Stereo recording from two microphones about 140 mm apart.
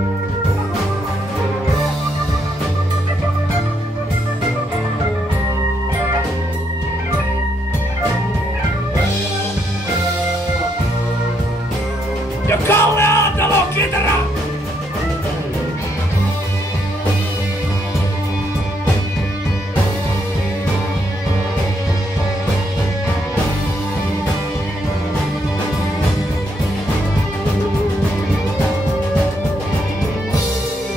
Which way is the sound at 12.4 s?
20° left (ahead or behind).